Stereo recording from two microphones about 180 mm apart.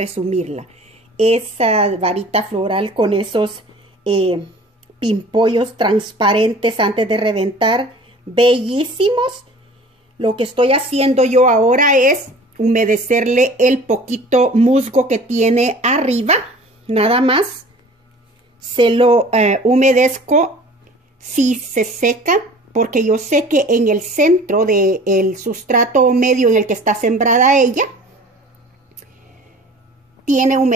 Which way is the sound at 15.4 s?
40° right (ahead or behind).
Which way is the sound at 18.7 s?
30° right (ahead or behind).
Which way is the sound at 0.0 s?
35° right (ahead or behind).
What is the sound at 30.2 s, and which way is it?
Speech, 45° right (ahead or behind).